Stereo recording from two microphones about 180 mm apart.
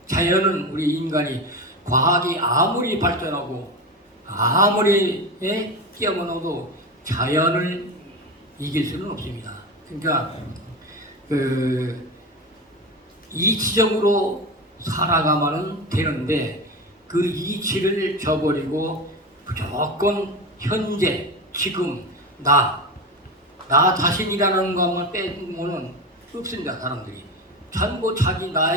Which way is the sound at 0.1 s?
15° right (ahead or behind).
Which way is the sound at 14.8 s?
15° right (ahead or behind).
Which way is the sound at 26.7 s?
45° right (ahead or behind).